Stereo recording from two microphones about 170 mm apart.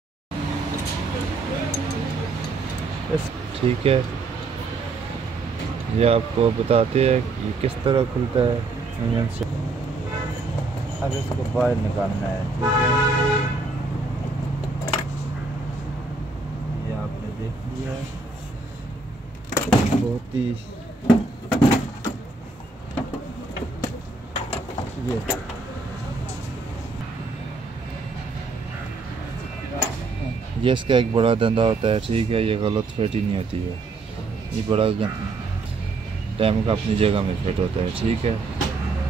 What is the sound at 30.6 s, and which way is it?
Speech, 30° right (ahead or behind).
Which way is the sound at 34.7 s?
35° right (ahead or behind).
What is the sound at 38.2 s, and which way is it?
Speech, 35° right (ahead or behind).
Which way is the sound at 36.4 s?
35° right (ahead or behind).